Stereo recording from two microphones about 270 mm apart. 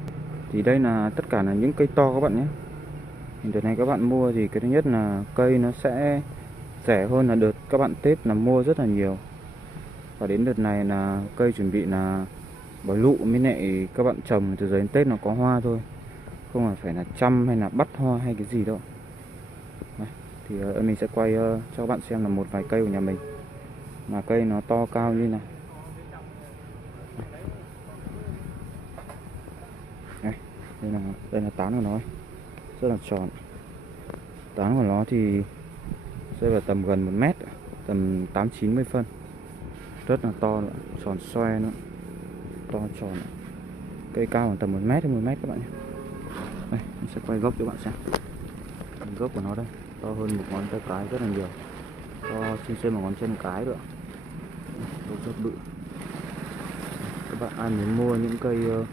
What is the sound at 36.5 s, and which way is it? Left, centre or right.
Speech, right.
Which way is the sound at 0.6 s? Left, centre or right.
Centre.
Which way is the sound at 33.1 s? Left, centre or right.
Right.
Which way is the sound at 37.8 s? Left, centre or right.
Right.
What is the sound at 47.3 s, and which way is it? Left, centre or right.
Speech, centre.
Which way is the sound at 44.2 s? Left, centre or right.
Centre.